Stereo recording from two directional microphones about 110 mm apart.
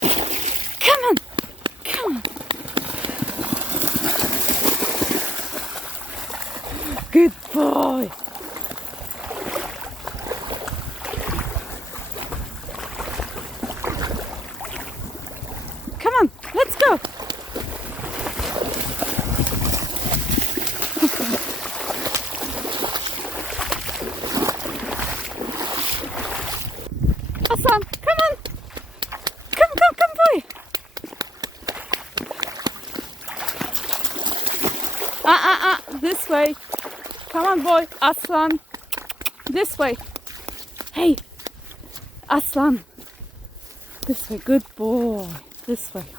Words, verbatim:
Come on. Come on. Good boy. Come on, let's go. Hassan, come on. Come, come, come, boy. Ah, ah, ah, this way. Come on, boy. Aslan. This way. Hey. Aslan. This way. Good boy. This way.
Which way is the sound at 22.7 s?
50° right (ahead or behind).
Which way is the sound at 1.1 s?
45° right (ahead or behind).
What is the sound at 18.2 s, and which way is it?
Boat, 5° right (ahead or behind).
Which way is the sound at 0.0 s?
80° right.